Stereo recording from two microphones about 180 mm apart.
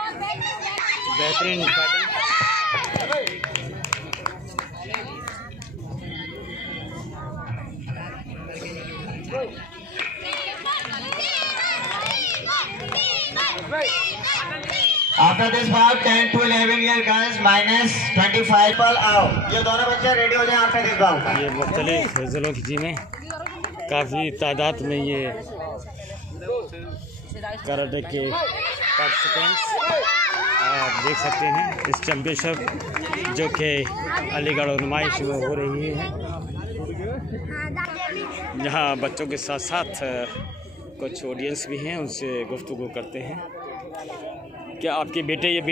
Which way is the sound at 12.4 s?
15° left (ahead or behind).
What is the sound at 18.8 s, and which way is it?
A man's voice, 15° left (ahead or behind).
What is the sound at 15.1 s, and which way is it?
A man's voice, 50° right (ahead or behind).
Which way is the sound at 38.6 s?
Centre (ahead or behind).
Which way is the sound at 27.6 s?
20° right (ahead or behind).